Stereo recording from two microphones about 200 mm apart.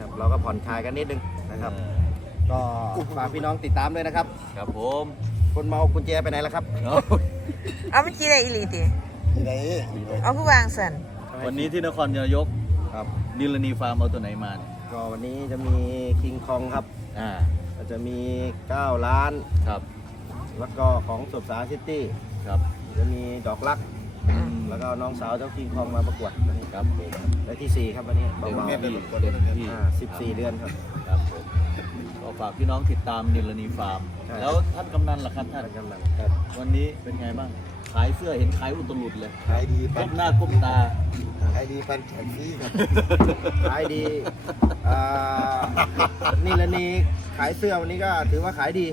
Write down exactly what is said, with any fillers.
เราก็ผ่อนคลายกันนิดนึงนะครับก็ฝากพี่น้องติดตามด้วยนะครับครับผมคนเมากุญแจไปไหนแล้วครับเอาไม่กี่ได้อีหลีติเอาผู้วางสันวันนี้ที่นครนายกครับนิลนีฟาร์มเอาตัวไหนมาก็วันนี้จะมีคิงคองครับอ่าก็จะมีเก้าล้านครับแล้วก็ของสุบสาซิตี้ครับจะมีดอกลักแล้วก็น้องสาวเจ้าคิงคองมาประกวดครับและที่สี่ครับวันนี้เบาๆเด็กที่สิบสี่เดือนครับครับผมก็ฝากพี่น้องติดตามนิลนีฟาร์มแล้วท่านกำนันล่ะครับท่านกำนันครับวันนี้เป็นไงบ้างขายเสื้อเห็นขายอุตลุดเลยขายดีก้มหน้าก้มตาขายดีปันแขนพี่ครับขายดีนิลนีขายเสื้อวันนี้ก็ถือว่าขายดี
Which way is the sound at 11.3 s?
Centre (ahead or behind).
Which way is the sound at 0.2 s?
Centre (ahead or behind).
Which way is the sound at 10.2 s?
15° left (ahead or behind).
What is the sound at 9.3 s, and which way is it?
A man's voice, centre (ahead or behind).